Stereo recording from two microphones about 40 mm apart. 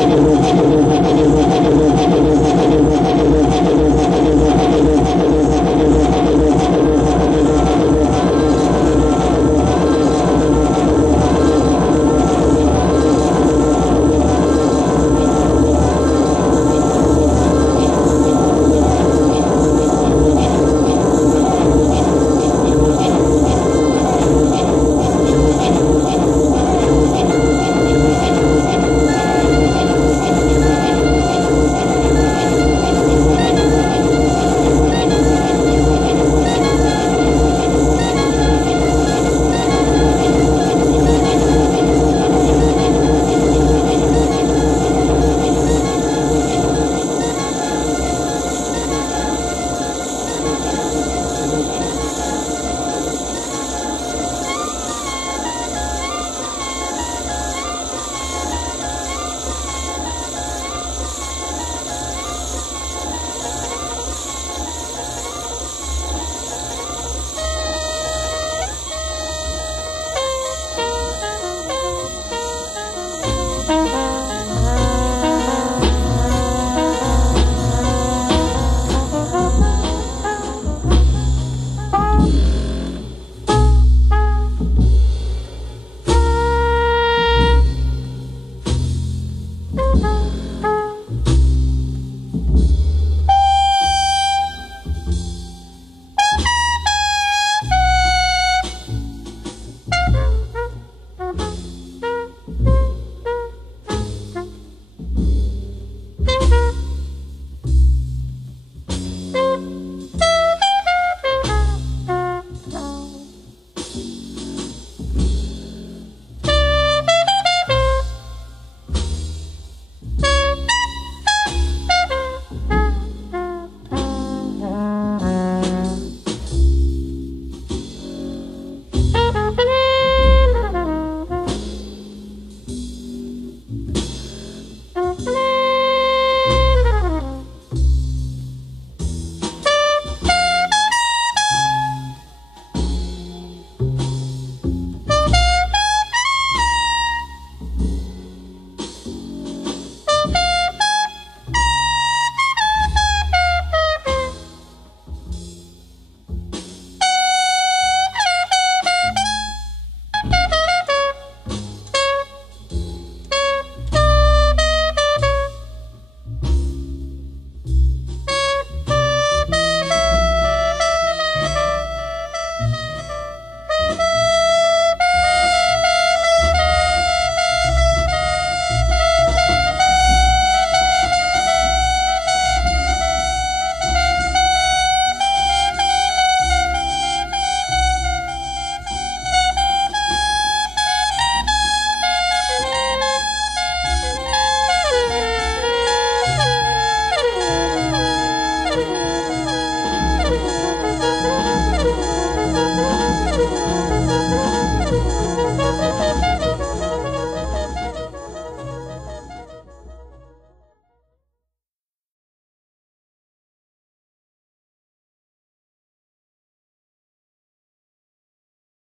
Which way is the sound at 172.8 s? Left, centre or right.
Centre.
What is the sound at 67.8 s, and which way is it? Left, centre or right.
Music, centre.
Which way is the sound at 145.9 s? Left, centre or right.
Centre.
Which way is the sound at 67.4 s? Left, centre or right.
Right.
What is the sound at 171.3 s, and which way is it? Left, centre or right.
Music, centre.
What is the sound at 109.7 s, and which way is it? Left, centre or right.
Music, right.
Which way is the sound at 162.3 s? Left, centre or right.
Right.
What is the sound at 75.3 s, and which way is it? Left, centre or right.
Music, centre.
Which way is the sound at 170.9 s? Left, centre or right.
Right.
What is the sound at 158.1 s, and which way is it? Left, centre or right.
Trumpet, centre.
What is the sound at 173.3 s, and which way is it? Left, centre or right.
Music, right.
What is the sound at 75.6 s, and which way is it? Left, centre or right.
Music, right.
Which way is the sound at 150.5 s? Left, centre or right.
Centre.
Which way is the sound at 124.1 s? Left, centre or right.
Centre.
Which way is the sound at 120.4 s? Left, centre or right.
Right.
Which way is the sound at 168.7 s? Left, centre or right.
Right.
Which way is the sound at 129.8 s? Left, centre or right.
Centre.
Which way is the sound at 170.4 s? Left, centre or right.
Centre.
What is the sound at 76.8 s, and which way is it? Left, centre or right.
Music, centre.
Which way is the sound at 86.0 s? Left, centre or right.
Centre.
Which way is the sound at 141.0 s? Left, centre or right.
Centre.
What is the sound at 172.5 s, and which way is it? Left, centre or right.
Music, right.